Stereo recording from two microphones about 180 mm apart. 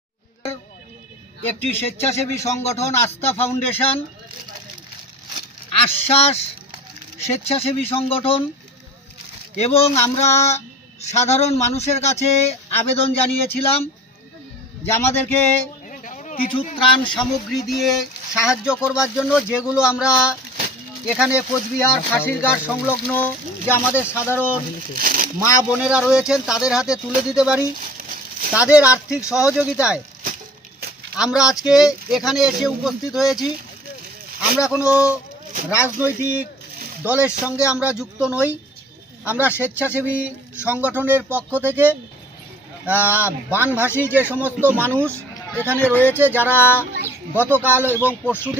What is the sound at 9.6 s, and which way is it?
Speech, 35° left (ahead or behind).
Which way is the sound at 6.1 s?
35° left (ahead or behind).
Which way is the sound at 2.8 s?
15° left (ahead or behind).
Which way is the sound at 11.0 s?
40° left (ahead or behind).